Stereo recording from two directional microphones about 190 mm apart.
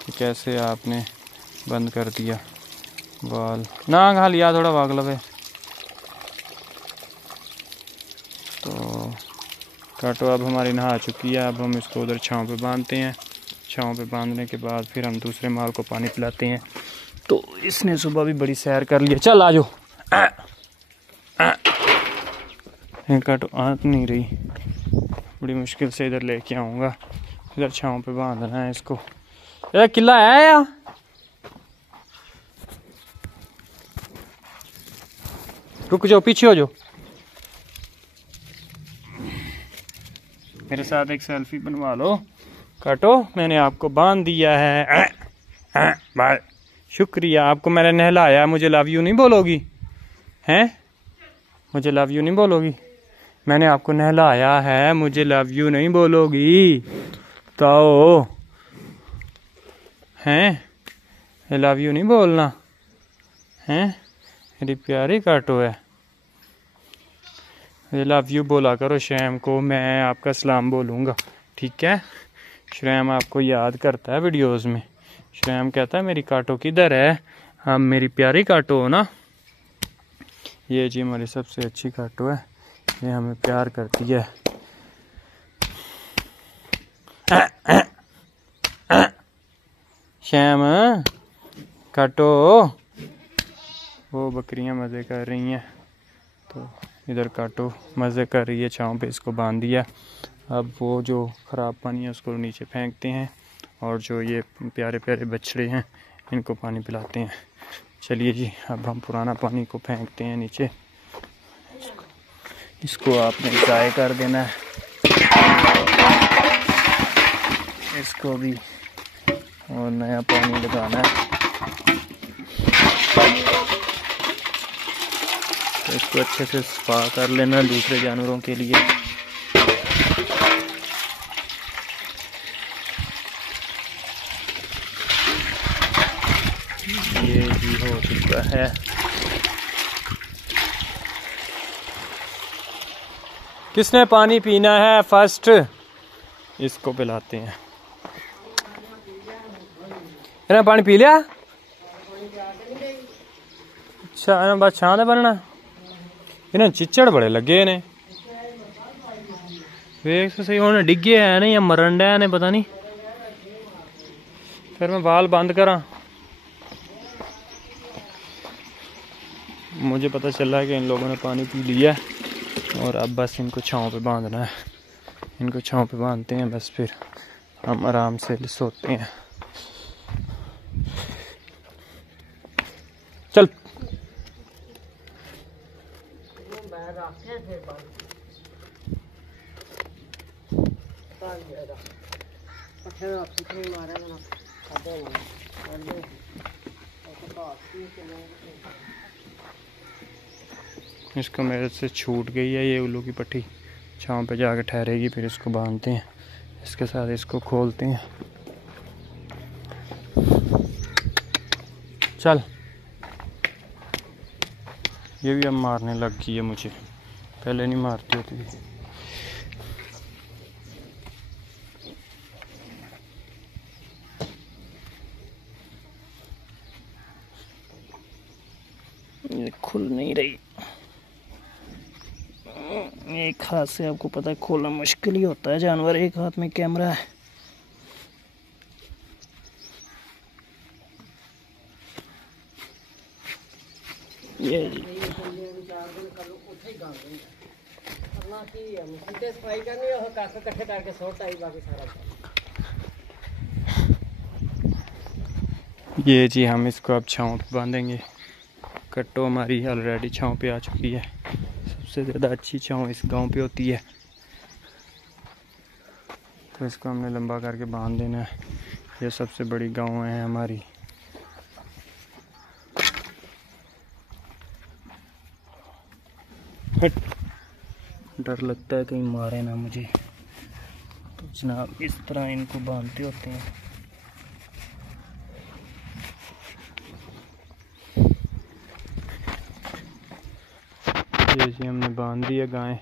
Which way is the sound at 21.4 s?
Centre (ahead or behind).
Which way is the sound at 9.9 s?
5° right (ahead or behind).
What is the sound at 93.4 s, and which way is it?
Bleat, 50° right (ahead or behind).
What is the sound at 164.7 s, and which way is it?
Speech, 5° right (ahead or behind).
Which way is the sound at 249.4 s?
50° left (ahead or behind).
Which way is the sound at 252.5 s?
5° left (ahead or behind).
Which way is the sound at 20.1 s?
5° right (ahead or behind).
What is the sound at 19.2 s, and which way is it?
Speech, 25° right (ahead or behind).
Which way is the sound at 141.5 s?
10° right (ahead or behind).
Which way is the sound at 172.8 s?
15° left (ahead or behind).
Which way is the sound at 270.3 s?
5° right (ahead or behind).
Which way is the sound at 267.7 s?
5° left (ahead or behind).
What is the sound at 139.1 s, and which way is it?
Water, 15° right (ahead or behind).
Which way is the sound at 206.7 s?
5° right (ahead or behind).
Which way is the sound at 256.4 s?
15° left (ahead or behind).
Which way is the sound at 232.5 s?
20° left (ahead or behind).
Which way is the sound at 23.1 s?
10° left (ahead or behind).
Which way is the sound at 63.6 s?
Centre (ahead or behind).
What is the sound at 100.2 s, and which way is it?
Speech, 25° right (ahead or behind).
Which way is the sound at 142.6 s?
25° right (ahead or behind).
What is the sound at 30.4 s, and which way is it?
Speech, 5° left (ahead or behind).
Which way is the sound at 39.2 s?
45° right (ahead or behind).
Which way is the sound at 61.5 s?
10° right (ahead or behind).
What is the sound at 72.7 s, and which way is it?
Speech, centre (ahead or behind).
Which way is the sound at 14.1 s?
5° right (ahead or behind).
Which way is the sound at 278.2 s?
10° right (ahead or behind).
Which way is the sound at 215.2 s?
10° left (ahead or behind).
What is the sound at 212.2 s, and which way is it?
Speech, 5° right (ahead or behind).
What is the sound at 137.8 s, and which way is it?
Speech, 5° right (ahead or behind).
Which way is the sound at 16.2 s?
15° right (ahead or behind).